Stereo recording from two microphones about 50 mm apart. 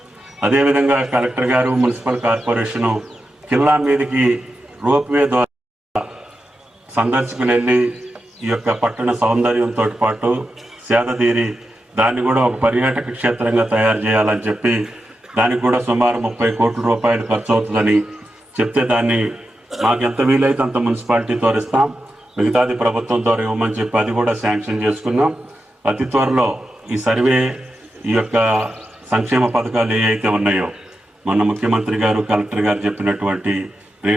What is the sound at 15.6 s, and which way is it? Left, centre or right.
Speech, right.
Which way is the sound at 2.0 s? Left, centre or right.
Right.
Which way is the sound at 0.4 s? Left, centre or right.
Right.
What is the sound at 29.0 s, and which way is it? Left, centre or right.
A man's voice, right.